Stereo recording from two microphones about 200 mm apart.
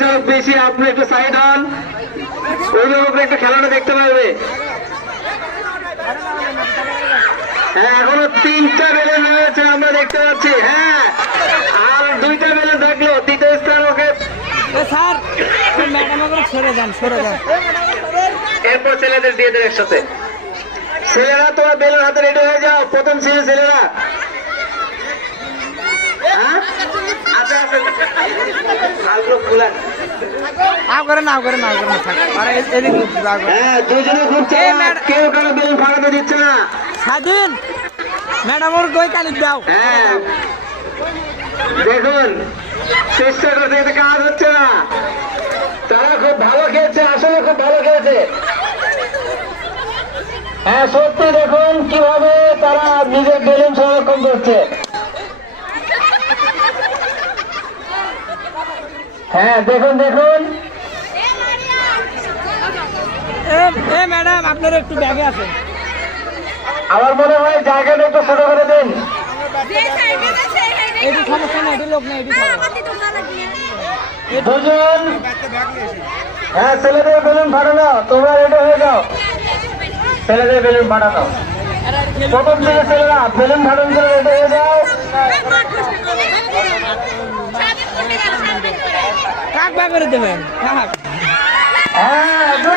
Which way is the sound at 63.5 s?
20° left (ahead or behind).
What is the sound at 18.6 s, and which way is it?
A man's voice, 50° right (ahead or behind).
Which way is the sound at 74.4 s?
25° right (ahead or behind).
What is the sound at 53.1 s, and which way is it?
A man's voice, 25° right (ahead or behind).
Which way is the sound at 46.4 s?
55° right (ahead or behind).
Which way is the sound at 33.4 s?
40° right (ahead or behind).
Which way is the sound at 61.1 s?
55° left (ahead or behind).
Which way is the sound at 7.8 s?
60° right (ahead or behind).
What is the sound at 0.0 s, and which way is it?
A man's voice, 60° right (ahead or behind).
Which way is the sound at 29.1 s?
55° right (ahead or behind).